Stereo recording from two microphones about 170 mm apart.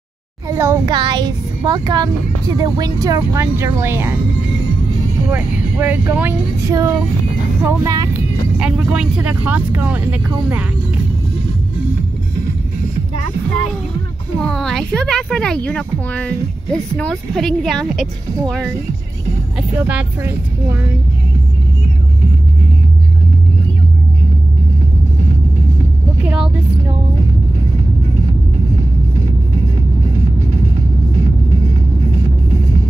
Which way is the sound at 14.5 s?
5° left (ahead or behind).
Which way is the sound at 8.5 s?
5° right (ahead or behind).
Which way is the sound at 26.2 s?
5° right (ahead or behind).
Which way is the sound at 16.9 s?
5° left (ahead or behind).